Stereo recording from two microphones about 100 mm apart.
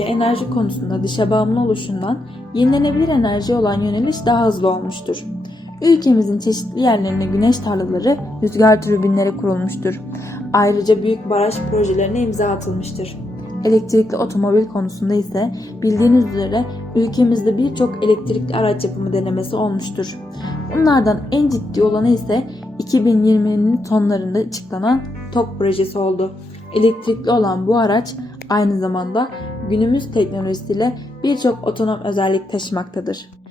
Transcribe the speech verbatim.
enerji konusunda dışa bağımlı oluşundan yenilenebilir enerji olan yöneliş daha hızlı olmuştur. Ülkemizin çeşitli yerlerine güneş tarlaları, rüzgar türbinleri kurulmuştur. Ayrıca büyük baraj projelerine imza atılmıştır. Elektrikli otomobil konusunda ise bildiğiniz üzere ülkemizde birçok elektrikli araç yapımı denemesi olmuştur. Bunlardan en ciddi olanı ise iki bin yirminin sonlarında açıklanan TOG projesi oldu. Elektrikli olan bu araç aynı zamanda günümüz teknolojisiyle birçok otonom özellik taşımaktadır.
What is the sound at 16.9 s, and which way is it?
A woman's voice, 40° left (ahead or behind).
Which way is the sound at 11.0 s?
75° left (ahead or behind).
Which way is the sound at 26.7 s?
60° left (ahead or behind).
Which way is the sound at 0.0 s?
70° left (ahead or behind).